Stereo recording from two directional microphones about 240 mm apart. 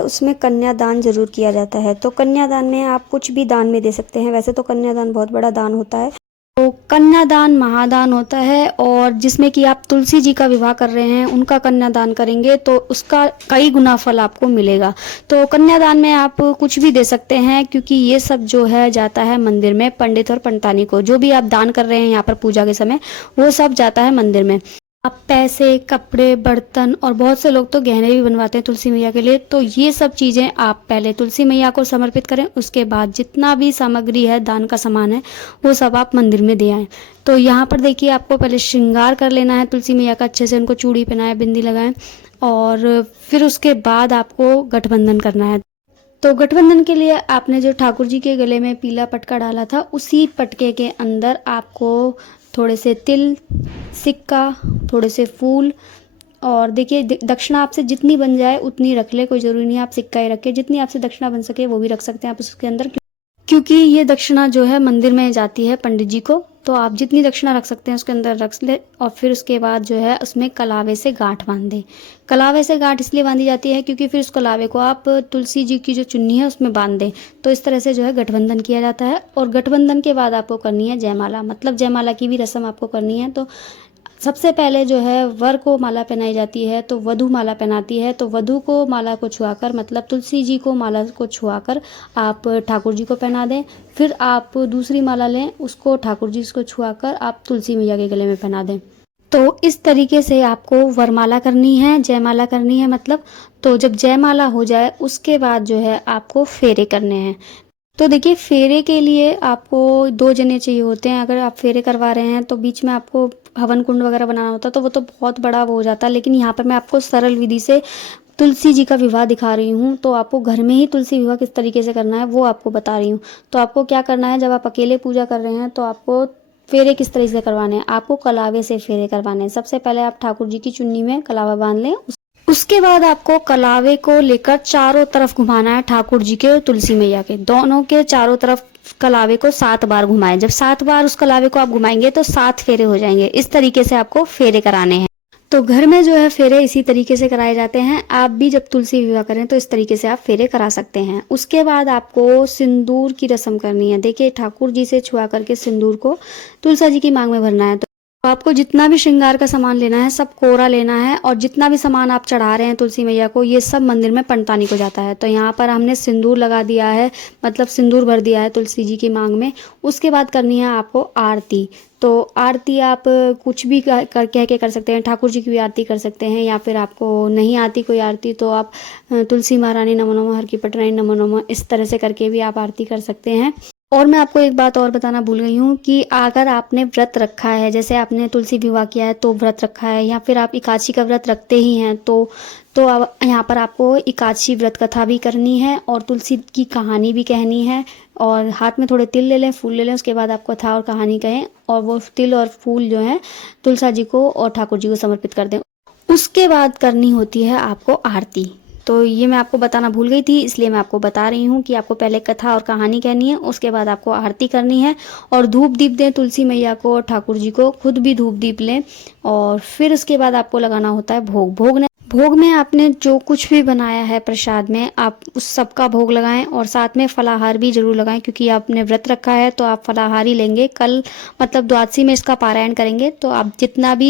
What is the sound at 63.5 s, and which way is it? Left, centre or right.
Speech, left.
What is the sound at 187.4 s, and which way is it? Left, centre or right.
Speech, left.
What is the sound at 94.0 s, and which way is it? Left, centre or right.
Speech, left.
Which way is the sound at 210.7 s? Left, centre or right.
Left.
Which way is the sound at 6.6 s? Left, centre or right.
Left.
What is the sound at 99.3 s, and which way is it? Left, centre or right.
Speech, left.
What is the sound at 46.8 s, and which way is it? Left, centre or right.
Speech, left.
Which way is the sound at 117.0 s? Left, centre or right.
Left.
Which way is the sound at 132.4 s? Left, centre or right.
Left.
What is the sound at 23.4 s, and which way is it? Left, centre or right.
A woman's voice, left.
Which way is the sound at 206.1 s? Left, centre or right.
Left.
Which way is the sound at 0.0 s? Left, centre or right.
Left.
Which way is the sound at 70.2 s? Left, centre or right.
Left.